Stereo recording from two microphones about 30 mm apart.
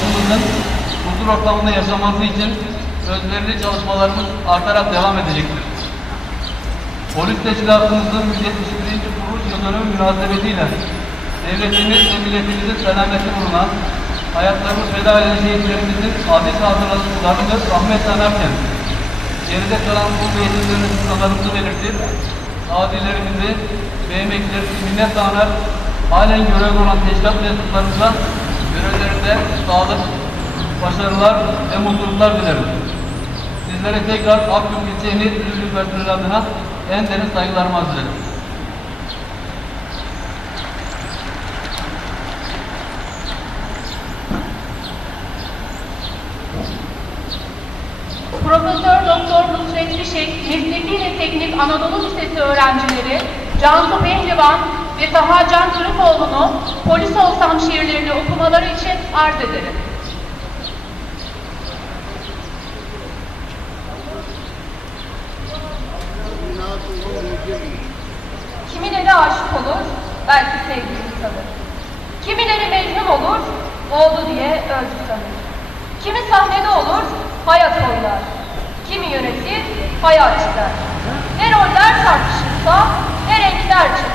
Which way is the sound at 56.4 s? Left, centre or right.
Right.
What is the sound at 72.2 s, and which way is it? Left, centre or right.
A woman's voice, centre.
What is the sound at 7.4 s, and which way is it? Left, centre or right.
Speech, centre.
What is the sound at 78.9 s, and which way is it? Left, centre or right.
A woman's voice, centre.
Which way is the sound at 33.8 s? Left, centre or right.
Centre.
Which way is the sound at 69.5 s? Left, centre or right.
Centre.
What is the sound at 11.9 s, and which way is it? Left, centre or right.
Speech, right.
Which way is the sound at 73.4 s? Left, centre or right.
Centre.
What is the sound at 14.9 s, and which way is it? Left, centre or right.
Speech, centre.